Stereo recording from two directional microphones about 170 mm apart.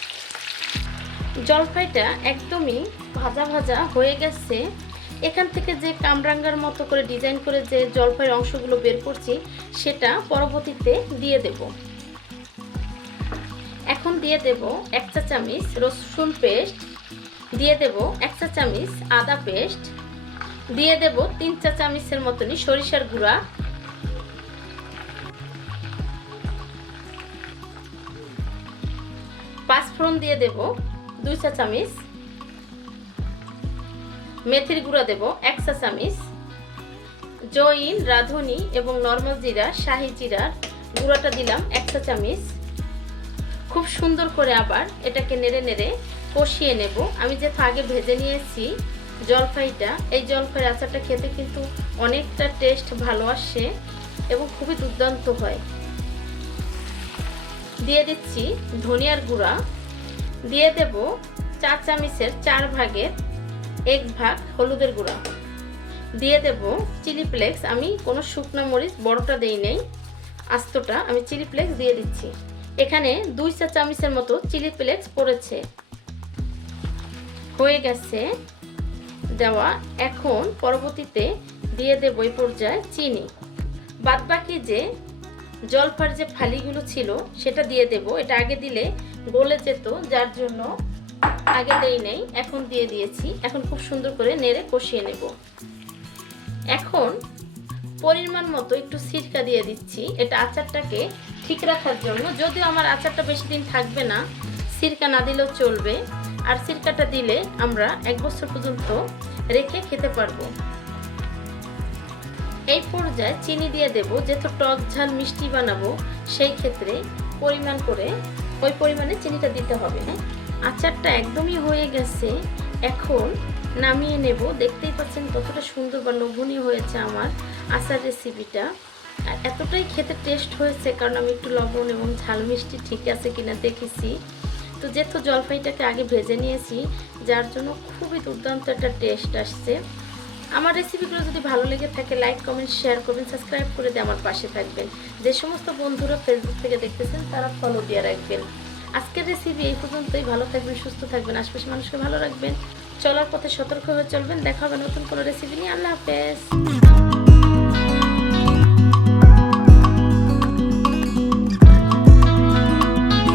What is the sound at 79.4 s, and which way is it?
Speech, 60° left (ahead or behind).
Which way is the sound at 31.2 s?
55° left (ahead or behind).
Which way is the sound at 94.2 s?
60° left (ahead or behind).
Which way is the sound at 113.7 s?
65° left (ahead or behind).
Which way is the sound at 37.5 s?
50° left (ahead or behind).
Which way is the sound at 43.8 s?
60° left (ahead or behind).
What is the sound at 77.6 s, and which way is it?
Speech, 55° left (ahead or behind).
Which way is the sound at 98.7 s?
65° left (ahead or behind).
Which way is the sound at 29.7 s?
55° left (ahead or behind).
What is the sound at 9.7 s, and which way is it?
A woman's voice, 60° left (ahead or behind).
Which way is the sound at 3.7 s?
55° left (ahead or behind).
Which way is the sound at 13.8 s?
60° left (ahead or behind).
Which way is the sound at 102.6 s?
65° left (ahead or behind).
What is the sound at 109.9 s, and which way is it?
Speech, 70° left (ahead or behind).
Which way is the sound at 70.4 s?
60° left (ahead or behind).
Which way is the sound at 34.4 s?
50° left (ahead or behind).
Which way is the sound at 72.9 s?
55° left (ahead or behind).